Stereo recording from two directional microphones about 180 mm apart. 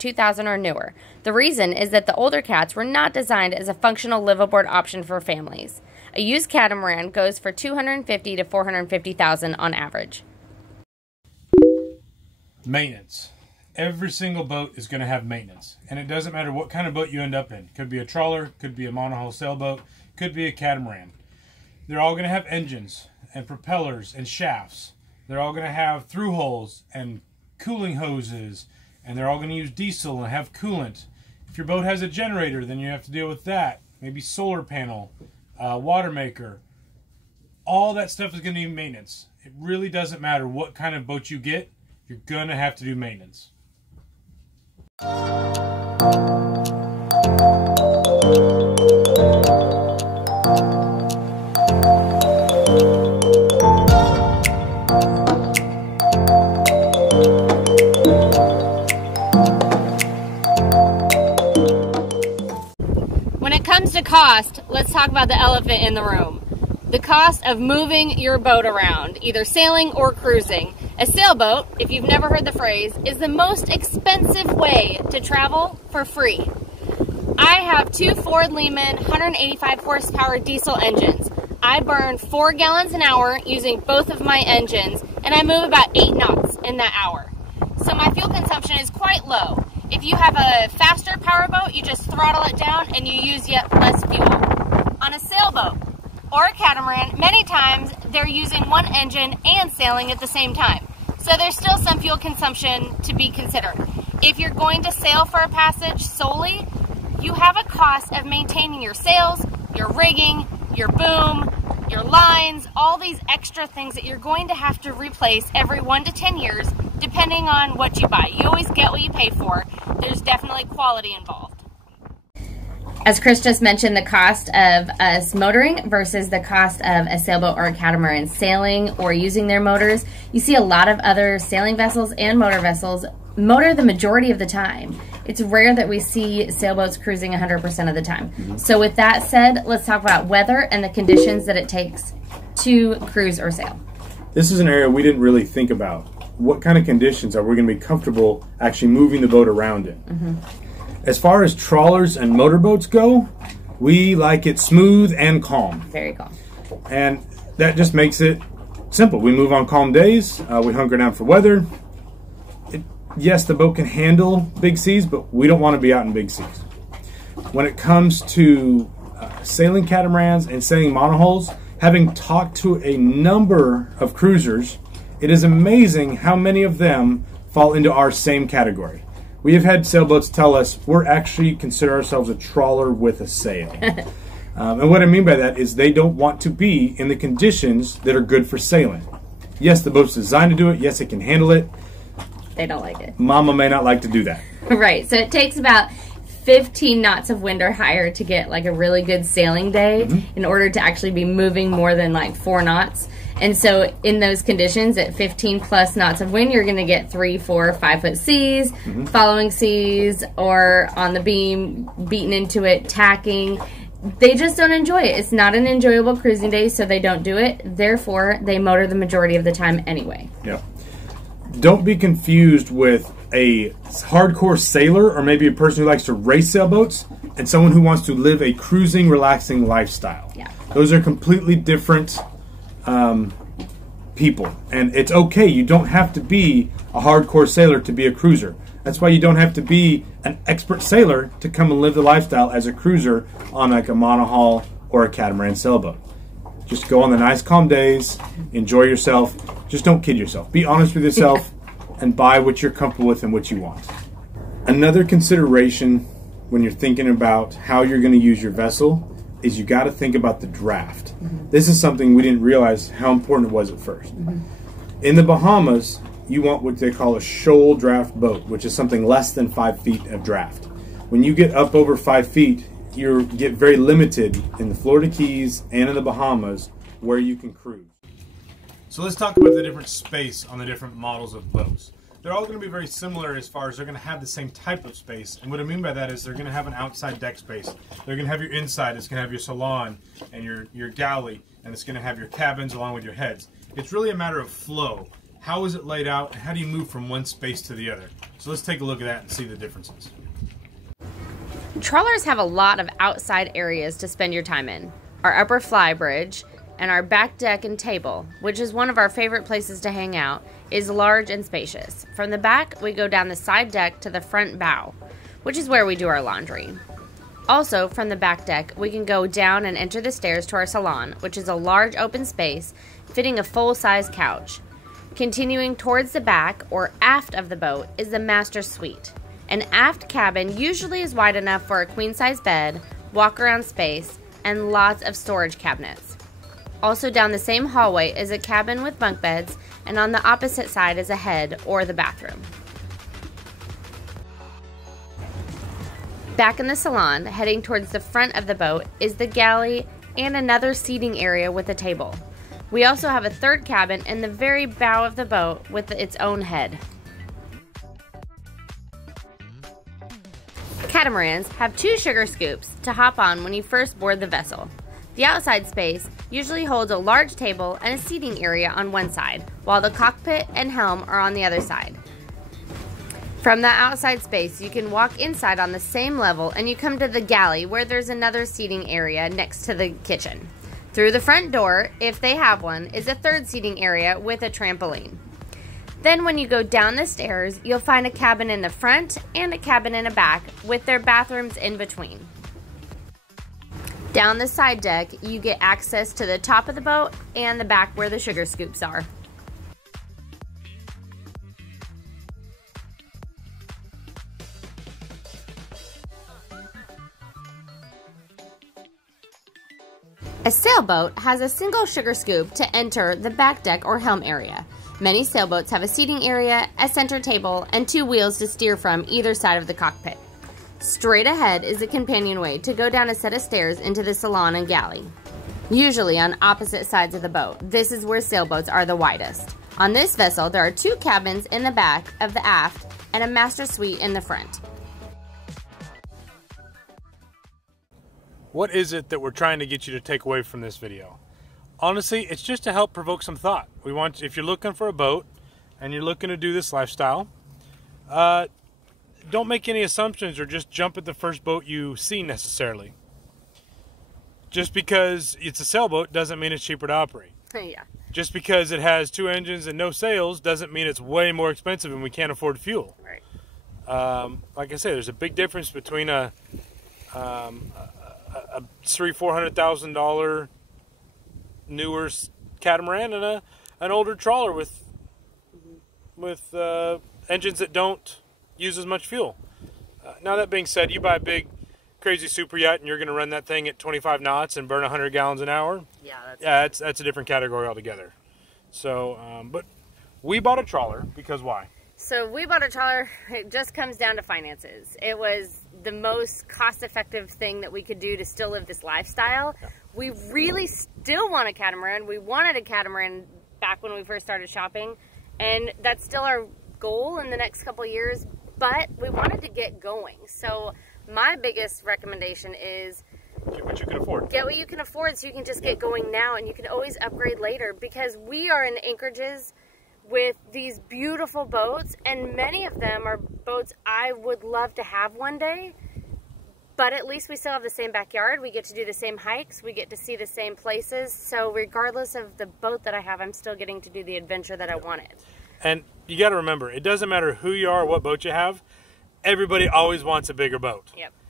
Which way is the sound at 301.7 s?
Centre (ahead or behind).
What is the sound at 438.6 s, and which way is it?
Speech, centre (ahead or behind).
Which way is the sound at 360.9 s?
10° left (ahead or behind).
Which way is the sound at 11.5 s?
Centre (ahead or behind).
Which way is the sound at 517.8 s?
15° left (ahead or behind).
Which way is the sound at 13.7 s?
5° right (ahead or behind).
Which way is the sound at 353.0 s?
5° left (ahead or behind).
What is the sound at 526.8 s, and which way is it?
Speech, 15° left (ahead or behind).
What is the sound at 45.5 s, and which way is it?
Music, centre (ahead or behind).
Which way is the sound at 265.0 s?
10° right (ahead or behind).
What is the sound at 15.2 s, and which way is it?
Speech, 5° right (ahead or behind).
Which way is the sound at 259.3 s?
10° right (ahead or behind).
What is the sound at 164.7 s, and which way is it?
Speech, 10° right (ahead or behind).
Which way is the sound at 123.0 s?
5° left (ahead or behind).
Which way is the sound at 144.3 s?
10° right (ahead or behind).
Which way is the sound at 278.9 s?
5° left (ahead or behind).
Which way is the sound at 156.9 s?
10° right (ahead or behind).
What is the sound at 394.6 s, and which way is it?
A woman's voice, 20° left (ahead or behind).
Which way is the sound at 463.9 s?
5° right (ahead or behind).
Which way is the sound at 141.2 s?
5° left (ahead or behind).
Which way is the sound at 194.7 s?
5° left (ahead or behind).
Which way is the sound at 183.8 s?
5° left (ahead or behind).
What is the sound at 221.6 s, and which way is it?
Speech, 10° right (ahead or behind).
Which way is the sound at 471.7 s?
5° right (ahead or behind).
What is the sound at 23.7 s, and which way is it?
Speech, 5° right (ahead or behind).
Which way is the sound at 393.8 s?
15° left (ahead or behind).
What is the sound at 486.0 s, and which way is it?
Speech, 20° left (ahead or behind).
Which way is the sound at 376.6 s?
15° left (ahead or behind).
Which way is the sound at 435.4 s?
Centre (ahead or behind).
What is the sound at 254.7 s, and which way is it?
A man's voice, 10° right (ahead or behind).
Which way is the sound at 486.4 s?
5° right (ahead or behind).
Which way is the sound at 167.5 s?
10° right (ahead or behind).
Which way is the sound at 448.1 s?
Centre (ahead or behind).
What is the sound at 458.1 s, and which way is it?
Speech, centre (ahead or behind).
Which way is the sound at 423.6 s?
15° left (ahead or behind).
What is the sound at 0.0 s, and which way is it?
A woman's voice, 5° left (ahead or behind).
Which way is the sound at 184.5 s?
10° right (ahead or behind).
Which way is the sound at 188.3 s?
10° right (ahead or behind).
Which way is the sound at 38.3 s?
5° right (ahead or behind).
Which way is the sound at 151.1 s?
10° right (ahead or behind).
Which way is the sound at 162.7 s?
10° right (ahead or behind).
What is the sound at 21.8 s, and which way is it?
A woman's voice, centre (ahead or behind).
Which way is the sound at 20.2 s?
5° right (ahead or behind).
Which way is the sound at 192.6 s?
5° left (ahead or behind).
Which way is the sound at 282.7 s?
Centre (ahead or behind).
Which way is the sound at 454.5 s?
Centre (ahead or behind).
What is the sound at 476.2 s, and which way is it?
Speech, 5° right (ahead or behind).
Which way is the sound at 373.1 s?
10° left (ahead or behind).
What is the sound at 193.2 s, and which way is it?
Speech, 10° right (ahead or behind).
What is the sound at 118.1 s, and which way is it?
Speech, 10° right (ahead or behind).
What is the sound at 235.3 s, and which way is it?
A man's voice, 10° right (ahead or behind).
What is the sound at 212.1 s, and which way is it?
A woman's voice, 5° left (ahead or behind).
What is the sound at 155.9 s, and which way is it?
Speech, centre (ahead or behind).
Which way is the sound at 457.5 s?
15° left (ahead or behind).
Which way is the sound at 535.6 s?
5° right (ahead or behind).